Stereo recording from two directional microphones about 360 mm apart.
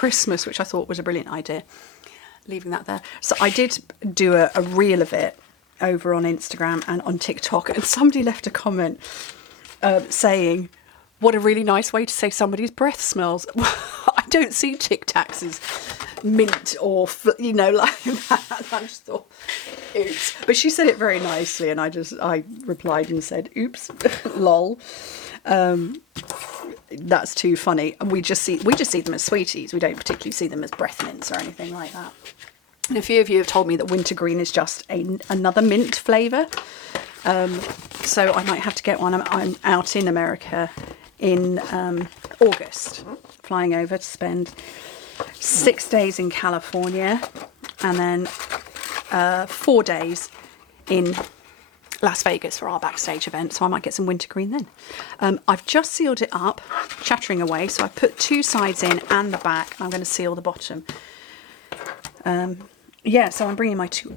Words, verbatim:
Christmas, which I thought was a brilliant idea. Leaving that there. So I did do a, a reel of it over on Instagram and on TikTok, and somebody left a comment uh, saying, what a really nice way to say somebody's breath smells. I don't see Tic Tacs as mint or, you know, like that. I just thought, oops. But she said it very nicely, and I just, I replied and said, oops, lol. Um, that's too funny. And we just see, we just see them as sweeties. We don't particularly see them as breath mints or anything like that. And a few of you have told me that wintergreen is just a, another mint flavour. Um, so I might have to get one. I'm, I'm out in America in um, August, flying over to spend six days in California and then uh, four days in Las Vegas for our backstage event, so I might get some wintergreen then. Um, I've just sealed it up, chattering away, so I put two sides in and the back. I'm going to seal the bottom. Um, yeah, so I'm bringing my two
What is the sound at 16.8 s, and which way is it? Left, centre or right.
Speech, left.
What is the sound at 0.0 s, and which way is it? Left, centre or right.
Speech, centre.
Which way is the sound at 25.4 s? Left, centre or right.
Centre.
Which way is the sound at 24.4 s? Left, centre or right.
Centre.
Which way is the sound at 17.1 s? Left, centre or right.
Centre.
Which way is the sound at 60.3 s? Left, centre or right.
Centre.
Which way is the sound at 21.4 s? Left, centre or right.
Centre.